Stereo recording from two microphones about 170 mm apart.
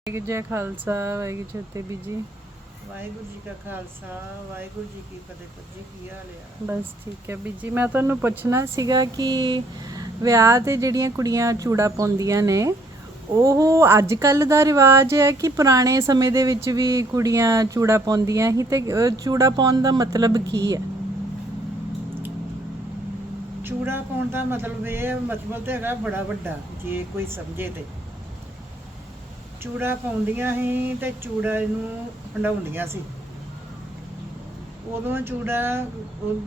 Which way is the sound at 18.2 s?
20° right (ahead or behind).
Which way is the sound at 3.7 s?
10° right (ahead or behind).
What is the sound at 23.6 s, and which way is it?
Speech, 10° right (ahead or behind).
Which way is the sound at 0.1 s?
15° right (ahead or behind).